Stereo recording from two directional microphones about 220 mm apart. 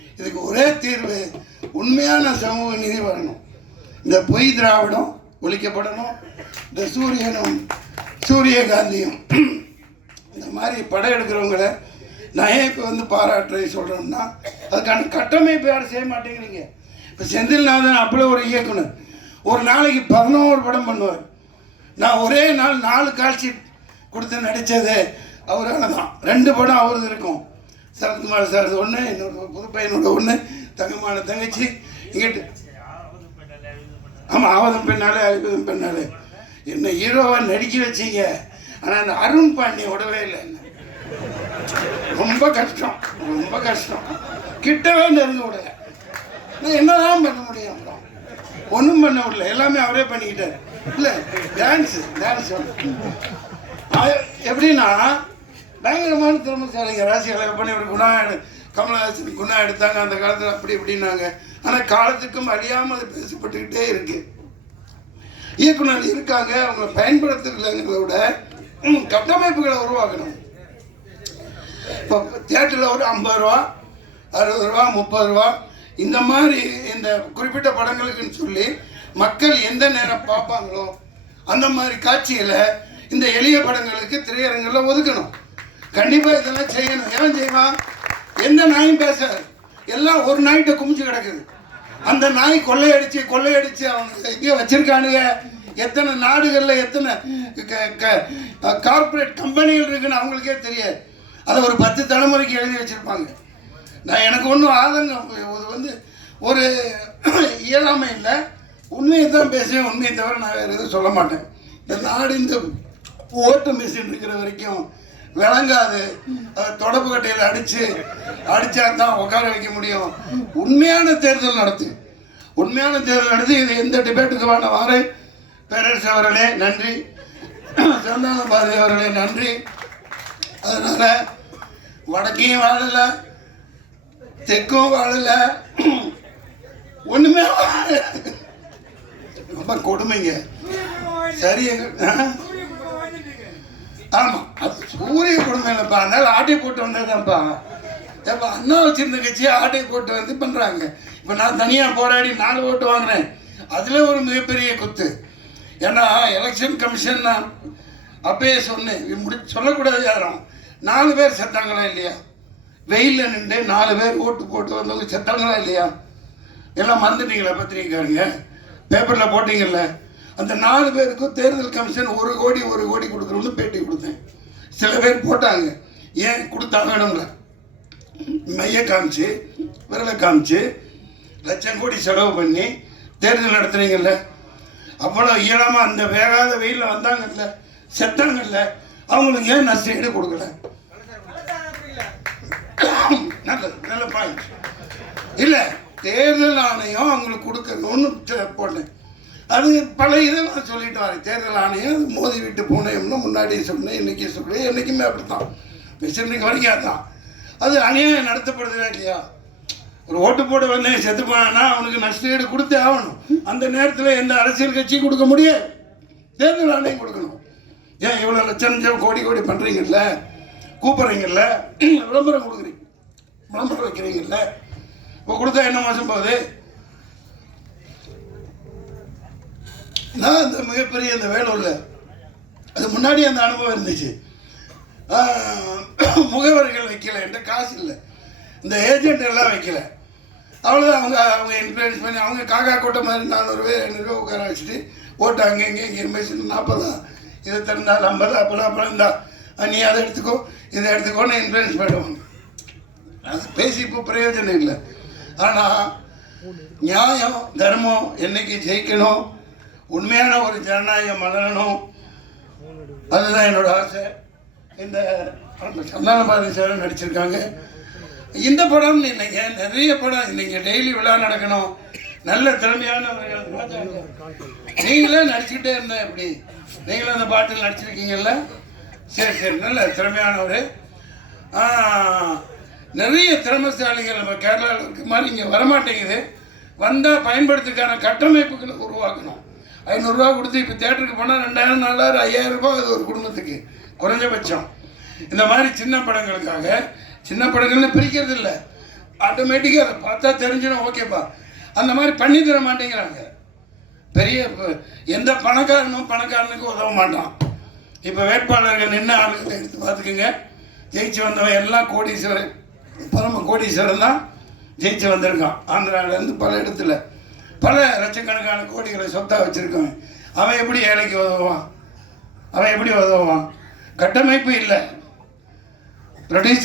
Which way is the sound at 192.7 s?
55° left (ahead or behind).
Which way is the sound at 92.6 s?
55° left (ahead or behind).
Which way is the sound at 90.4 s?
55° left (ahead or behind).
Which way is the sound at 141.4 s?
55° left (ahead or behind).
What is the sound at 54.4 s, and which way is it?
A man's voice, 55° left (ahead or behind).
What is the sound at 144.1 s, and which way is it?
A man's voice, 55° left (ahead or behind).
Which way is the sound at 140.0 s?
55° left (ahead or behind).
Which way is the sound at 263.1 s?
55° left (ahead or behind).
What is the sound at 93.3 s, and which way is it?
A man's voice, 55° left (ahead or behind).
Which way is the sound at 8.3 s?
50° left (ahead or behind).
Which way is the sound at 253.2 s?
55° left (ahead or behind).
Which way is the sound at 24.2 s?
50° left (ahead or behind).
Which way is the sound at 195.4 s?
55° left (ahead or behind).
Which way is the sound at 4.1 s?
50° left (ahead or behind).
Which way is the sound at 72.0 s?
55° left (ahead or behind).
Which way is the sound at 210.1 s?
55° left (ahead or behind).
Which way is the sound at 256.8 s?
55° left (ahead or behind).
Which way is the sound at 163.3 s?
55° left (ahead or behind).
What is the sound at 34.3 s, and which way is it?
A man's voice, 50° left (ahead or behind).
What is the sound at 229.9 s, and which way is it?
A man's voice, 55° left (ahead or behind).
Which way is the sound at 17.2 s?
50° left (ahead or behind).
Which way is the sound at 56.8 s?
50° left (ahead or behind).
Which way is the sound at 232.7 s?
55° left (ahead or behind).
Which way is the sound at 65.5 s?
55° left (ahead or behind).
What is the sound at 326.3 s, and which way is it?
A man's voice, 55° left (ahead or behind).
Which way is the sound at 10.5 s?
55° left (ahead or behind).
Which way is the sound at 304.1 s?
55° left (ahead or behind).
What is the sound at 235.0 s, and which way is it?
A man's voice, 55° left (ahead or behind).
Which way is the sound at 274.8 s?
55° left (ahead or behind).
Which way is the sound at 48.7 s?
55° left (ahead or behind).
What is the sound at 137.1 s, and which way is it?
A man's voice, 55° left (ahead or behind).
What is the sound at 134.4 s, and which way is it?
A man's voice, 55° left (ahead or behind).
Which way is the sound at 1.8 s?
50° left (ahead or behind).